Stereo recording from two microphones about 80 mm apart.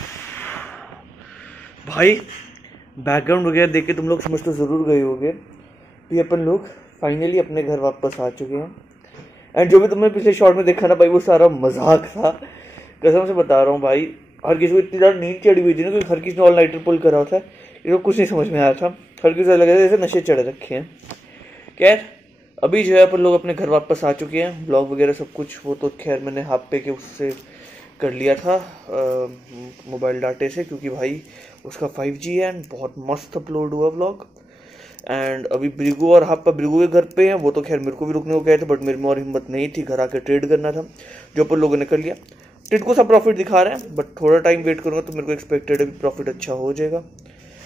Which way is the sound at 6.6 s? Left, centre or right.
Left.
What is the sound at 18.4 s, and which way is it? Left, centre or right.
A man's voice, left.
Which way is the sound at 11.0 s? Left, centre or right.
Centre.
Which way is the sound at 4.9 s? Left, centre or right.
Centre.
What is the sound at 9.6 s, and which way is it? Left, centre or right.
Speech, left.